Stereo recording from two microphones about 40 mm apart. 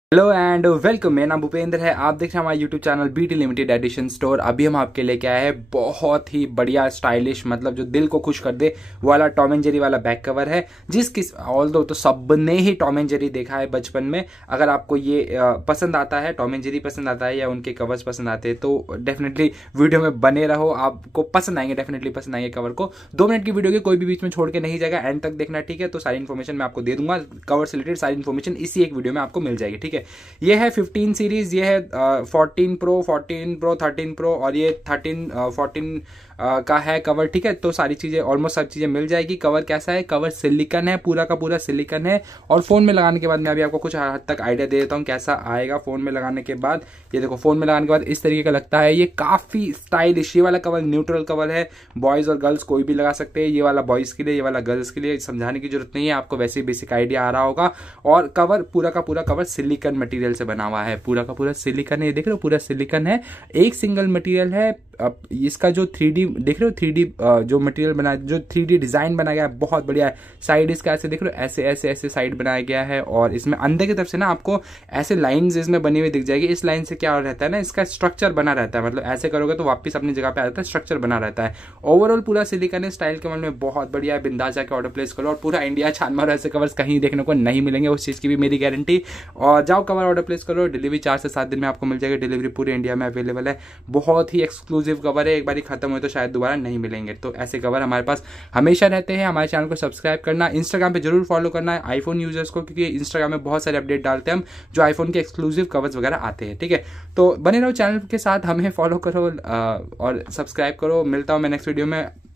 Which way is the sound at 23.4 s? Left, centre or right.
Right.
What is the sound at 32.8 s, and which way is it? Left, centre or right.
Speech, left.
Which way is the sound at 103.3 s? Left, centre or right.
Left.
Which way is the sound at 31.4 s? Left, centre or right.
Centre.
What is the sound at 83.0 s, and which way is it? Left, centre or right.
Speech, right.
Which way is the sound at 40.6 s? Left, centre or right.
Right.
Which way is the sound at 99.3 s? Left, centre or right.
Right.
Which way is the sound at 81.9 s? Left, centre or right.
Right.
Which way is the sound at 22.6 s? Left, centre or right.
Centre.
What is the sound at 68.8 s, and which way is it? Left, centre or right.
Speech, right.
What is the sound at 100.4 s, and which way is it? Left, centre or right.
Speech, centre.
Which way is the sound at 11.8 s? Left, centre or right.
Centre.